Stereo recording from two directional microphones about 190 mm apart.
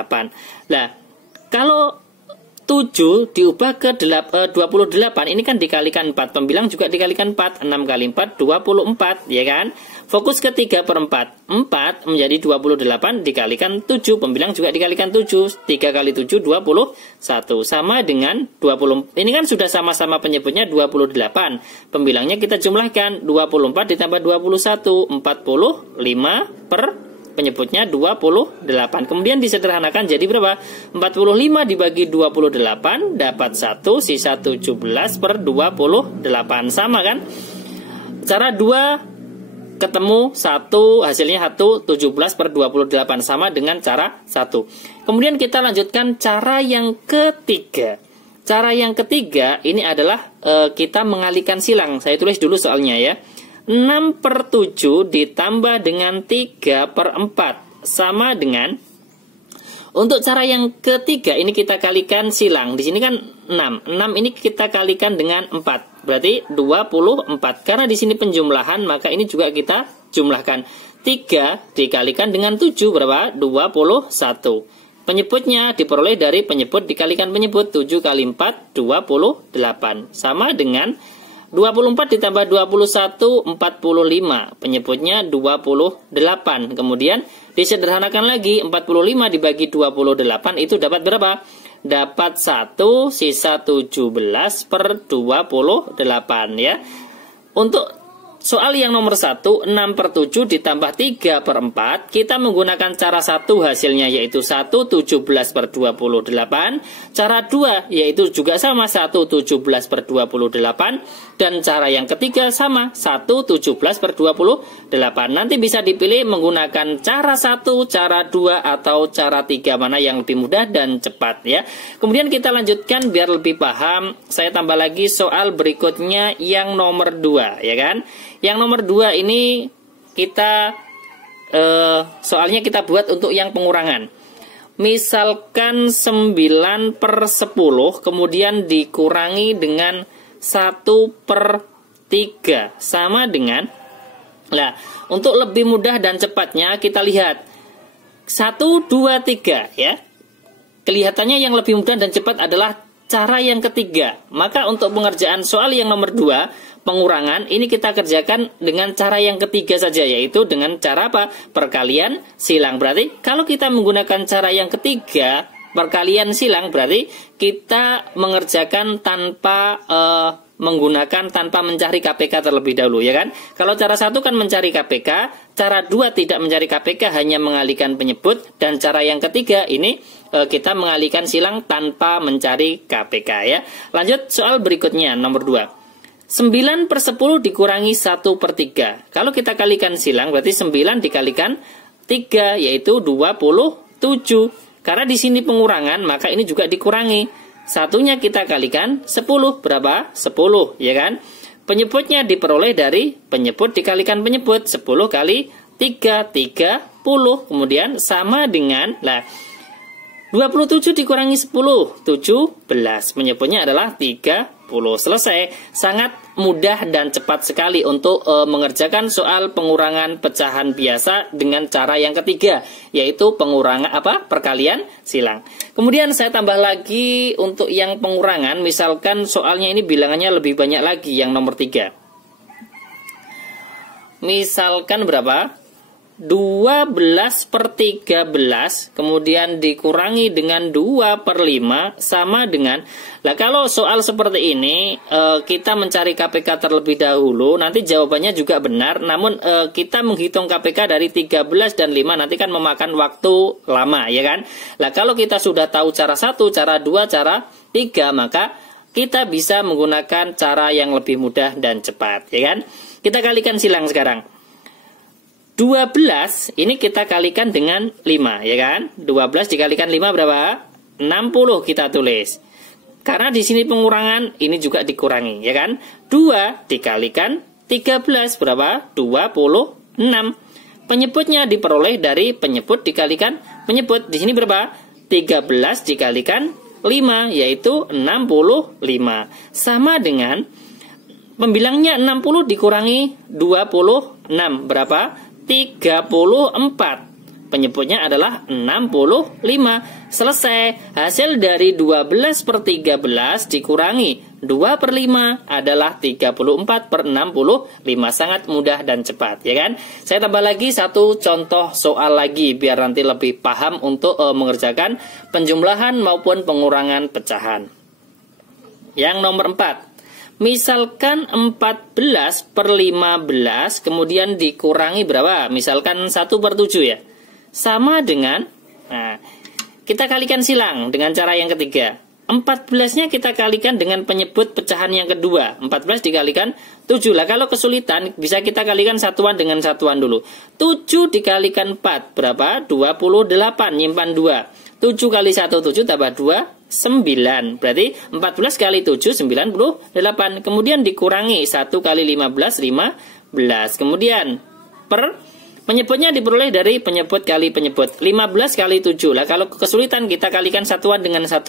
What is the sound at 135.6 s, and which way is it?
Speech, 40° right (ahead or behind).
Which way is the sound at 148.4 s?
40° right (ahead or behind).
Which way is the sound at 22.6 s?
40° right (ahead or behind).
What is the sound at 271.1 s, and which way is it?
Speech, 40° right (ahead or behind).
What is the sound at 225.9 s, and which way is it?
Speech, 45° right (ahead or behind).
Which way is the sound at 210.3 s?
35° right (ahead or behind).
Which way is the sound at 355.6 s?
35° right (ahead or behind).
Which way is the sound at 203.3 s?
40° right (ahead or behind).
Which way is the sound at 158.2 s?
35° right (ahead or behind).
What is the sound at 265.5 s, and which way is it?
Speech, 40° right (ahead or behind).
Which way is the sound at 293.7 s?
35° right (ahead or behind).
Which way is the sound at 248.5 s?
35° right (ahead or behind).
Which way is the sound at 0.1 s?
40° right (ahead or behind).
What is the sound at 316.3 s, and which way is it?
A woman's voice, 40° right (ahead or behind).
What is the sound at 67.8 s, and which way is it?
Speech, 35° right (ahead or behind).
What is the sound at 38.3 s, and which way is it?
Speech, 35° right (ahead or behind).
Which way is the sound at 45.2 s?
35° right (ahead or behind).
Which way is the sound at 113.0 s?
35° right (ahead or behind).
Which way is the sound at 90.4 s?
35° right (ahead or behind).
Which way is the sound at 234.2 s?
40° right (ahead or behind).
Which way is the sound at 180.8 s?
35° right (ahead or behind).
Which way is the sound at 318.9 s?
40° right (ahead or behind).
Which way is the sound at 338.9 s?
35° right (ahead or behind).